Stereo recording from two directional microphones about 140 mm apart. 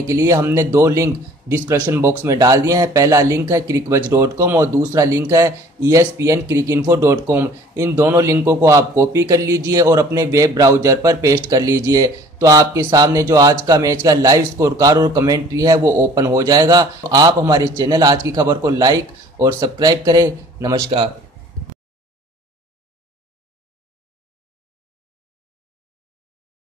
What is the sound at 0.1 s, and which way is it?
Speech, 20° right (ahead or behind).